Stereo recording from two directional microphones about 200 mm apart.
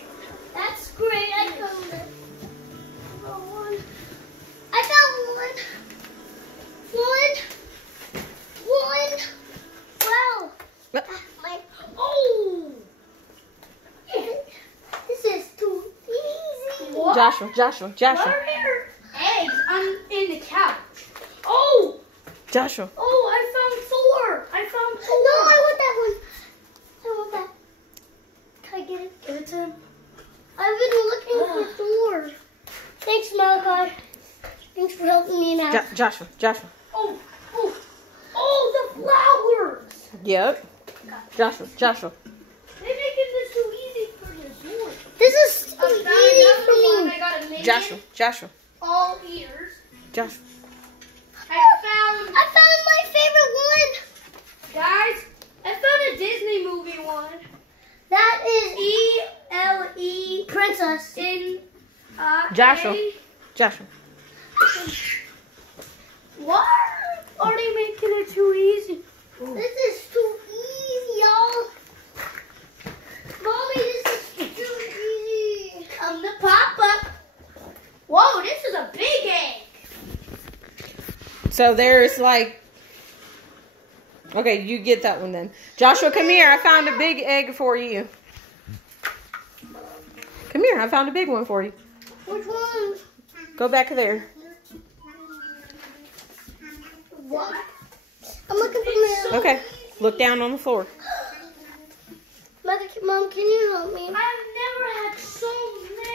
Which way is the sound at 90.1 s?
45° right (ahead or behind).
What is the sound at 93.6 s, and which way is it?
A child's voice, 20° right (ahead or behind).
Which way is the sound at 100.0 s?
35° right (ahead or behind).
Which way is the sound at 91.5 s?
35° right (ahead or behind).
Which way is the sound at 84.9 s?
40° right (ahead or behind).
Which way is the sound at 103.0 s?
20° right (ahead or behind).